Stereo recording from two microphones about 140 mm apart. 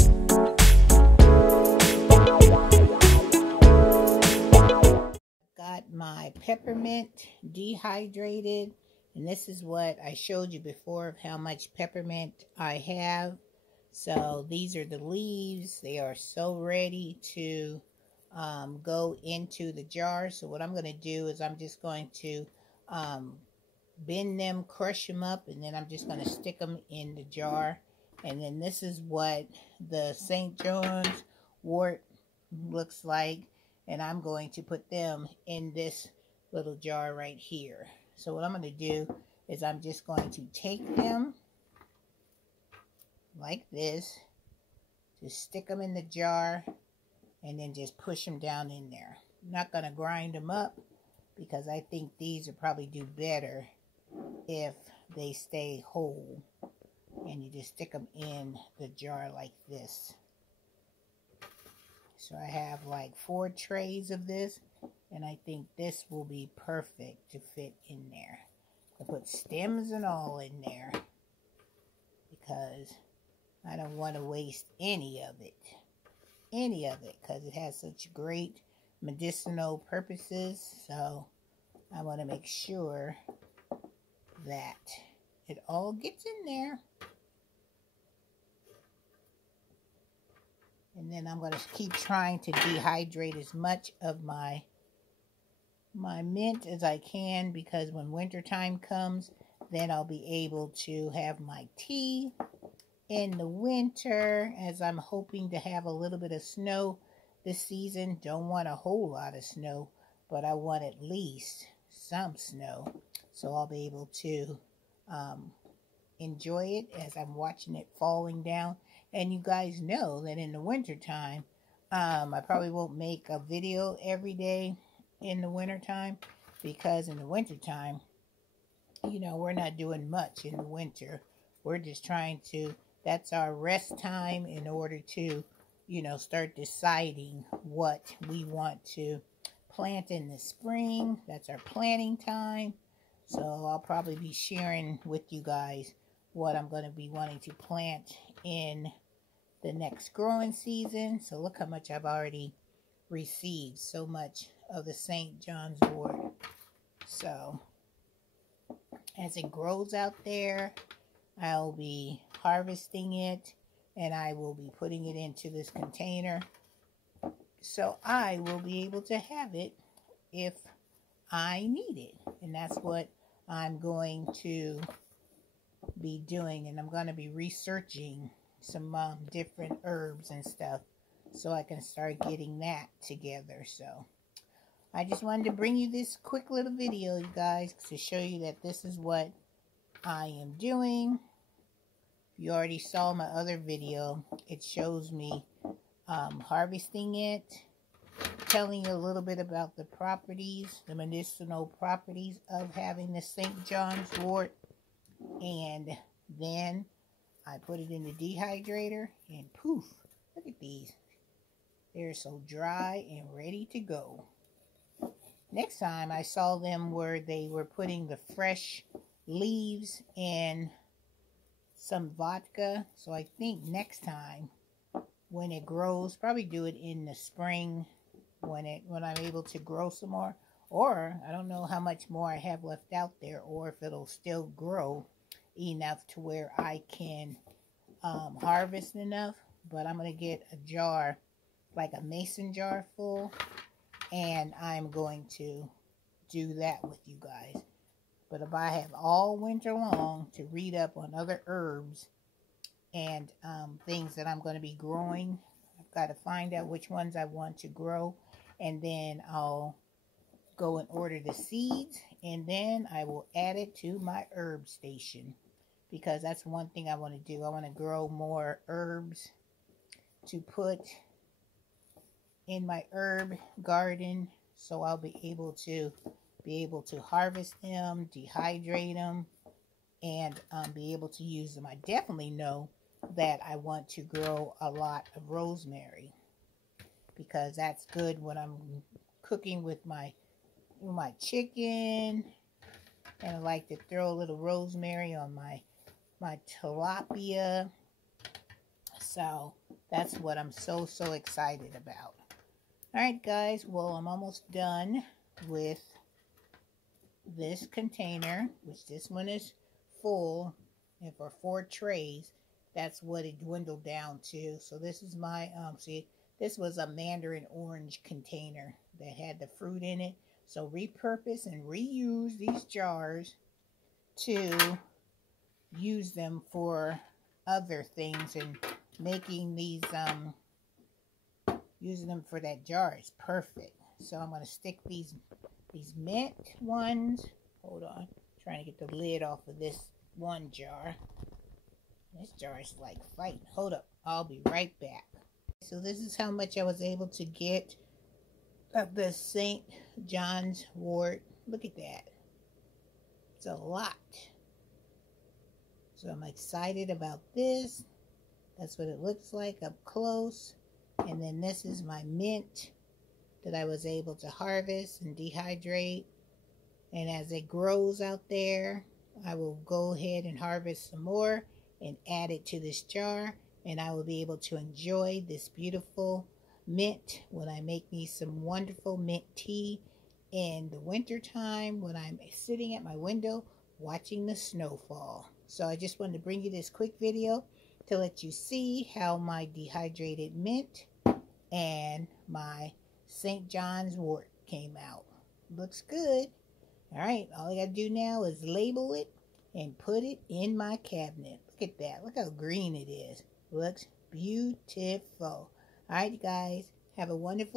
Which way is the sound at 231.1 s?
10° right (ahead or behind).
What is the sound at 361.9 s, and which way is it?
Speech, 5° left (ahead or behind).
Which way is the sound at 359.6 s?
5° left (ahead or behind).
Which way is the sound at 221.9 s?
Centre (ahead or behind).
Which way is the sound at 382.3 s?
15° right (ahead or behind).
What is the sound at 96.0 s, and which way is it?
Speech, 5° left (ahead or behind).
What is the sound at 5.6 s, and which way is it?
Speech, 30° left (ahead or behind).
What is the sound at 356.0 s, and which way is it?
A woman's voice, 5° left (ahead or behind).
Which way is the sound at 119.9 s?
5° left (ahead or behind).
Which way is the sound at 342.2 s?
5° left (ahead or behind).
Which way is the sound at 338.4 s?
5° left (ahead or behind).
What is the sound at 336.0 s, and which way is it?
Speech, 10° left (ahead or behind).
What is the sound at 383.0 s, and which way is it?
Speech, centre (ahead or behind).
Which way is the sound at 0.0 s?
Centre (ahead or behind).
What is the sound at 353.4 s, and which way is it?
Speech, 5° left (ahead or behind).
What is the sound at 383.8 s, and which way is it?
Speech, centre (ahead or behind).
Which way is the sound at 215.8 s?
Centre (ahead or behind).